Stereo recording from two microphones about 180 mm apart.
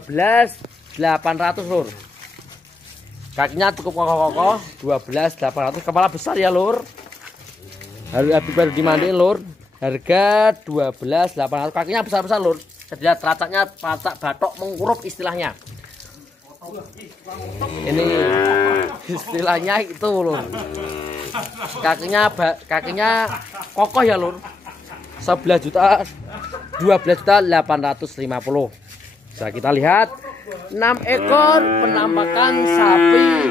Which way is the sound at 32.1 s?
25° left (ahead or behind).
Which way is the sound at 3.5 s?
Centre (ahead or behind).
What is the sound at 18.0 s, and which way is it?
Livestock, 20° left (ahead or behind).